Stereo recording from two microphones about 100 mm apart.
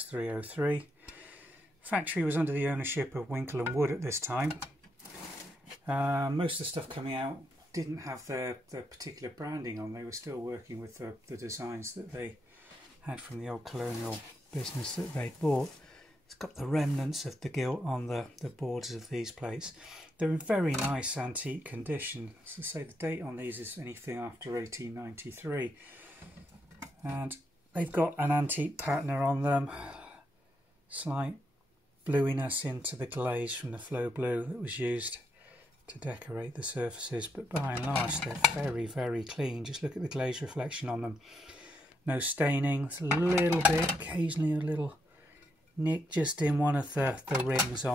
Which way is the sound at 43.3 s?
30° right (ahead or behind).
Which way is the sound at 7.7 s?
35° right (ahead or behind).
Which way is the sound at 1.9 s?
15° right (ahead or behind).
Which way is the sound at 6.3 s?
65° right (ahead or behind).